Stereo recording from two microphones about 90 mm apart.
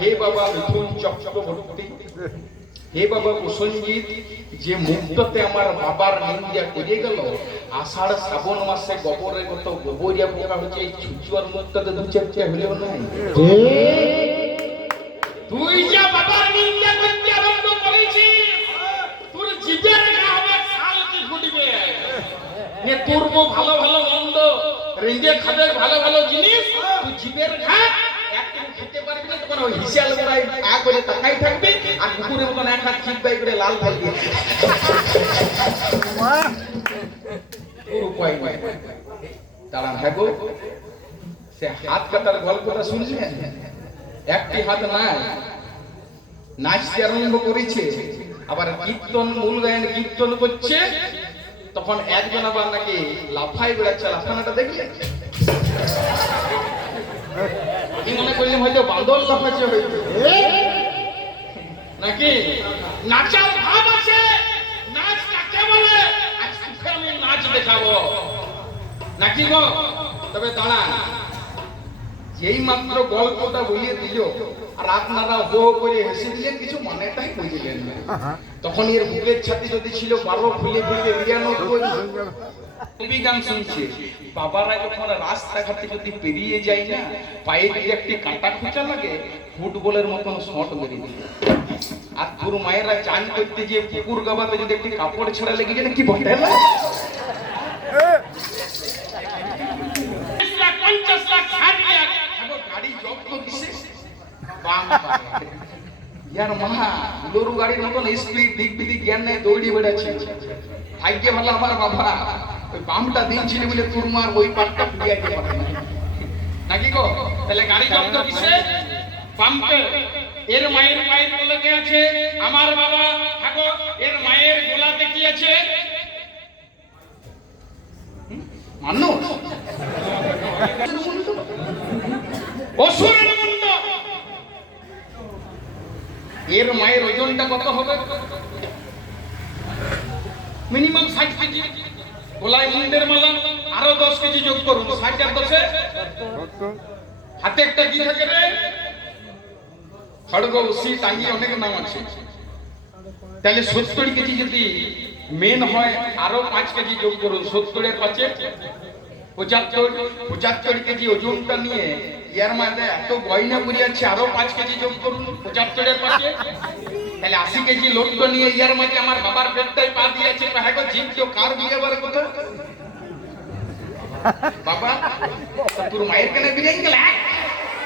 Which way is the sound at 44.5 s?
45° left (ahead or behind).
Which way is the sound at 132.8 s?
50° left (ahead or behind).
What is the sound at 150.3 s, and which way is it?
A man's voice, 50° left (ahead or behind).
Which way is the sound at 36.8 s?
40° right (ahead or behind).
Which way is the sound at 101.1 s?
45° left (ahead or behind).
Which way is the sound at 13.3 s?
50° left (ahead or behind).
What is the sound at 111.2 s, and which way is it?
A man's voice, 50° left (ahead or behind).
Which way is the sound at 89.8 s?
55° left (ahead or behind).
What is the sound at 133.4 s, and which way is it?
Baby laughter, 50° left (ahead or behind).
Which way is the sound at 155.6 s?
50° left (ahead or behind).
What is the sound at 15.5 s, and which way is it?
Music, 50° left (ahead or behind).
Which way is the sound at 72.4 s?
45° left (ahead or behind).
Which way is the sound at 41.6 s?
45° left (ahead or behind).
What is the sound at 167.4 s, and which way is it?
A man's voice, 40° left (ahead or behind).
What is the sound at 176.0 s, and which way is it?
A woman's voice, 40° left (ahead or behind).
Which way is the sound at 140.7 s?
45° left (ahead or behind).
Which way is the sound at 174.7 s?
35° left (ahead or behind).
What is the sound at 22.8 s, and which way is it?
A man's voice, 50° left (ahead or behind).